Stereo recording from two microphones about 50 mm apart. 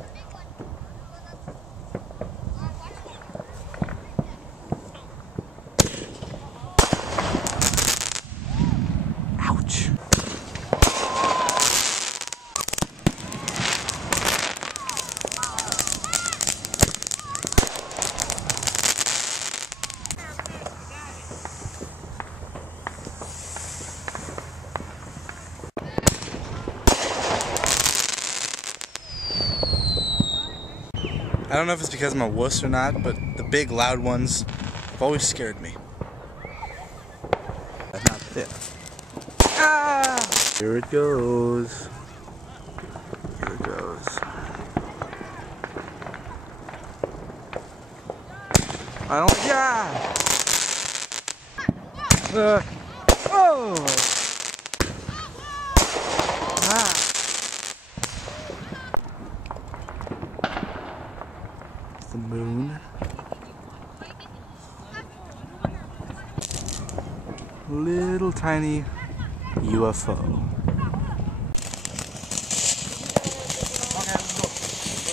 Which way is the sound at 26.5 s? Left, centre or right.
Centre.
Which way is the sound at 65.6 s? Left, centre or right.
Centre.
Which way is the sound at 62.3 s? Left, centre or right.
Centre.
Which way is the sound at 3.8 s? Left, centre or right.
Centre.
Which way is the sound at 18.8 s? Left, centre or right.
Centre.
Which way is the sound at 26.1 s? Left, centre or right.
Right.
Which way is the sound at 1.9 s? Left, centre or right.
Centre.